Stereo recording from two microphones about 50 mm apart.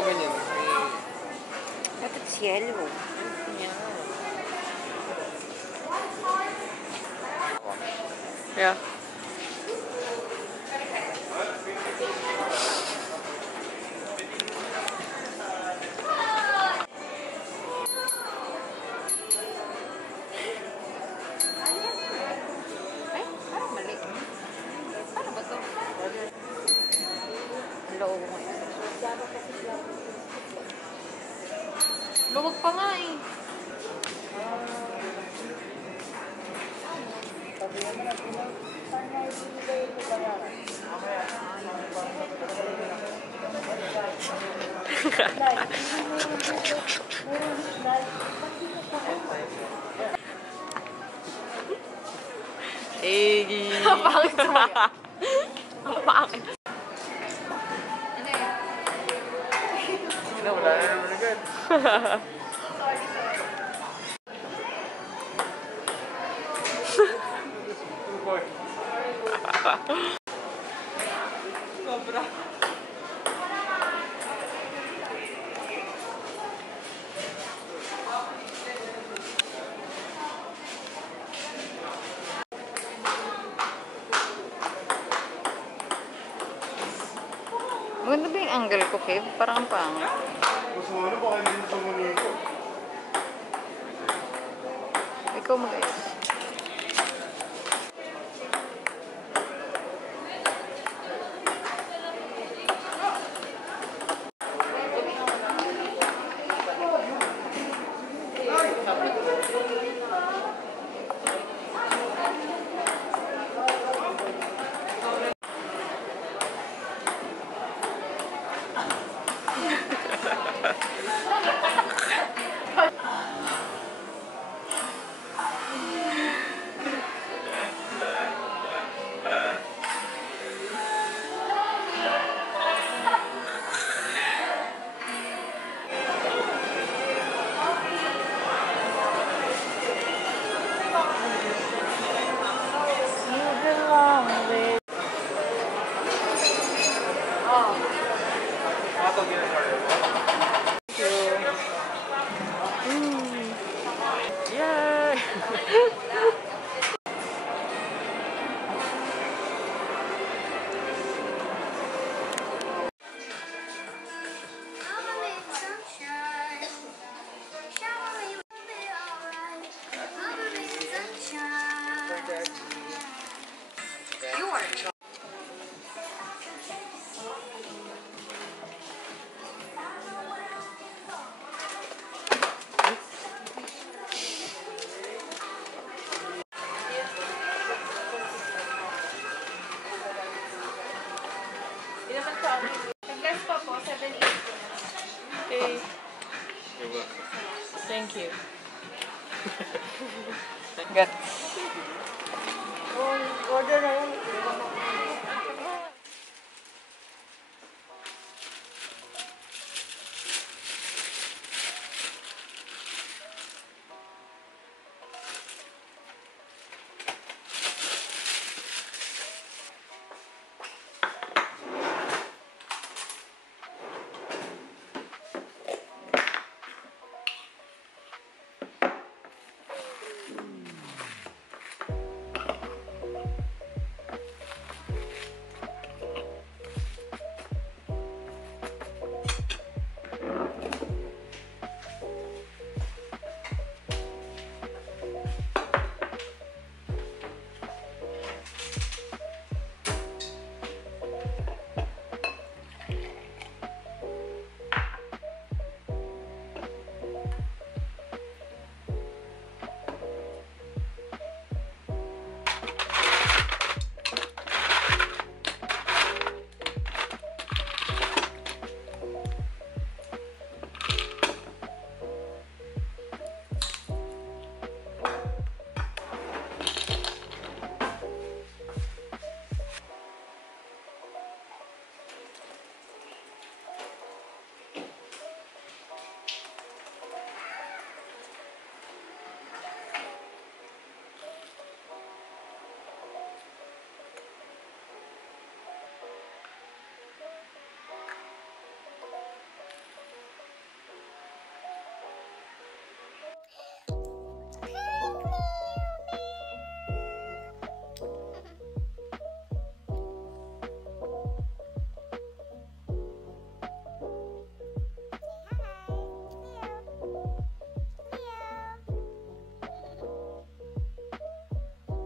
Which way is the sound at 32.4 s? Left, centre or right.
Centre.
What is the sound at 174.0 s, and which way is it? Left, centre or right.
Music, centre.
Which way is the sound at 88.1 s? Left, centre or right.
Centre.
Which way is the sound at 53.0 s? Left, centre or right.
Centre.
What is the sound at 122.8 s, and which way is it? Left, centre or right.
Music, right.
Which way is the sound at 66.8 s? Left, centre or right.
Centre.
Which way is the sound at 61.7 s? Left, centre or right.
Centre.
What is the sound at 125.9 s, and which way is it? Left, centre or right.
Vehicle, centre.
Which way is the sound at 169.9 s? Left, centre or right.
Centre.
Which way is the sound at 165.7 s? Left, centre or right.
Centre.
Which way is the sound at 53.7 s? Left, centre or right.
Centre.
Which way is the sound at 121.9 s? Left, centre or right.
Centre.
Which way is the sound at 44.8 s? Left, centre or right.
Centre.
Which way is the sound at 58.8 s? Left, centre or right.
Centre.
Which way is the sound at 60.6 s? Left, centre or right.
Right.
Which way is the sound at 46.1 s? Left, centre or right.
Centre.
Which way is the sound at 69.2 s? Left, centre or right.
Centre.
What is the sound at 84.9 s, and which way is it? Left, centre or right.
Ping, centre.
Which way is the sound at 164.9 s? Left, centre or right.
Centre.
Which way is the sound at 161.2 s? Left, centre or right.
Centre.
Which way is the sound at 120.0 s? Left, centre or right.
Centre.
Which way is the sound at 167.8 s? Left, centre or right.
Centre.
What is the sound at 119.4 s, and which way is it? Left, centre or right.
Ping, centre.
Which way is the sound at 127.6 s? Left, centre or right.
Centre.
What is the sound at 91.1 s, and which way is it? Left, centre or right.
Speech, centre.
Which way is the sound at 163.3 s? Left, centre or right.
Centre.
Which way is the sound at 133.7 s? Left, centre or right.
Centre.